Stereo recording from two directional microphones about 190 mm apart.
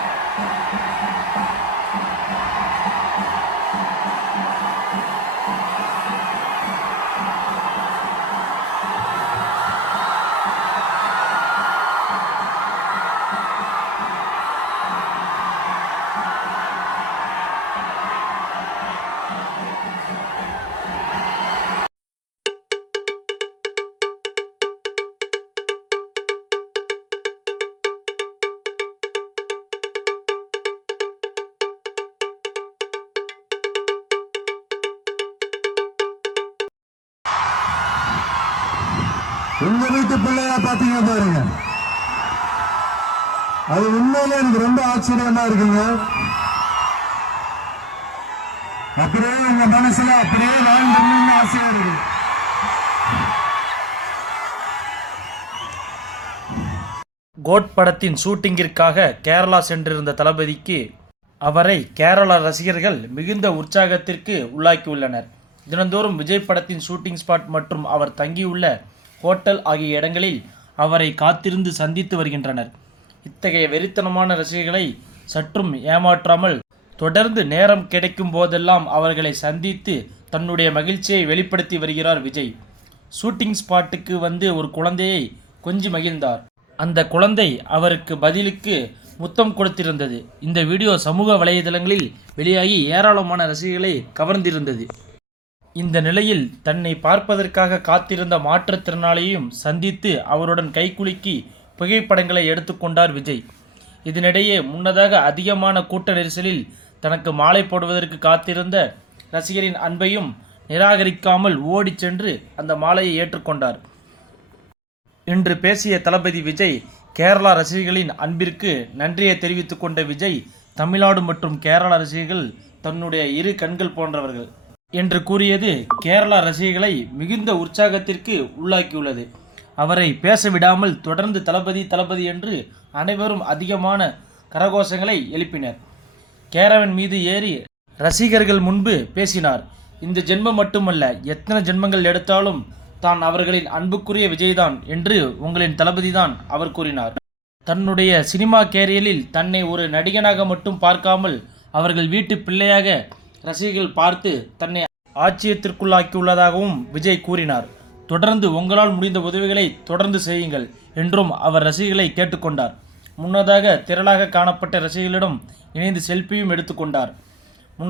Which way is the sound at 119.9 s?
20° right (ahead or behind).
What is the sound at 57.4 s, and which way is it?
Speech, 20° right (ahead or behind).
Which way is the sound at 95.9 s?
25° right (ahead or behind).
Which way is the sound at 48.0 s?
Centre (ahead or behind).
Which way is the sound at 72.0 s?
30° right (ahead or behind).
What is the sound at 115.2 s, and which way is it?
A man's voice, 15° right (ahead or behind).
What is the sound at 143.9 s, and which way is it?
A man's voice, 20° right (ahead or behind).